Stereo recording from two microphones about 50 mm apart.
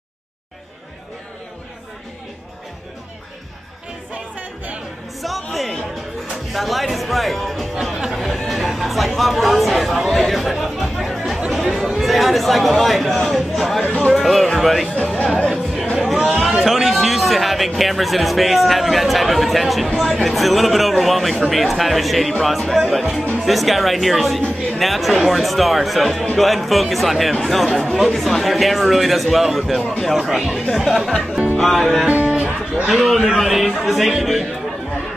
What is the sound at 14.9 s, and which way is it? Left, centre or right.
Speech, centre.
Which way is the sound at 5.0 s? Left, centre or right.
Centre.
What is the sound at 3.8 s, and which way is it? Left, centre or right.
Music, right.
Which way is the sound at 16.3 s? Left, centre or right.
Centre.